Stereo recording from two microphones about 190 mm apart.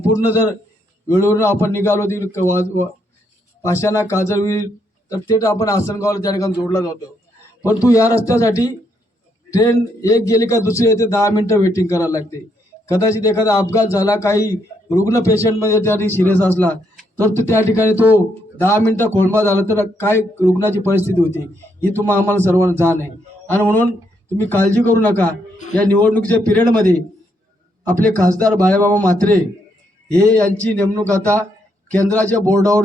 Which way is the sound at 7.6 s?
15° left (ahead or behind).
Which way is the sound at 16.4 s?
10° left (ahead or behind).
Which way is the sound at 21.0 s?
10° right (ahead or behind).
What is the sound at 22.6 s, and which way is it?
A man's voice, 15° right (ahead or behind).